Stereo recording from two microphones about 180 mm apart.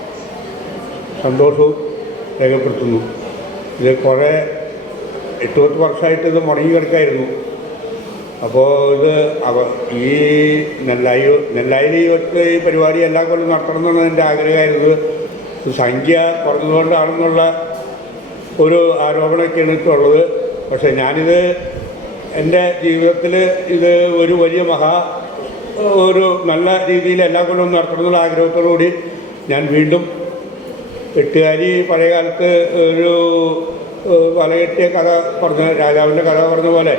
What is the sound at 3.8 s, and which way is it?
A man's voice, 45° left (ahead or behind).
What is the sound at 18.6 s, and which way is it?
A man's voice, 45° left (ahead or behind).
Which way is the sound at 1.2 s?
40° left (ahead or behind).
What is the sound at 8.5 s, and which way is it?
A man's voice, 45° left (ahead or behind).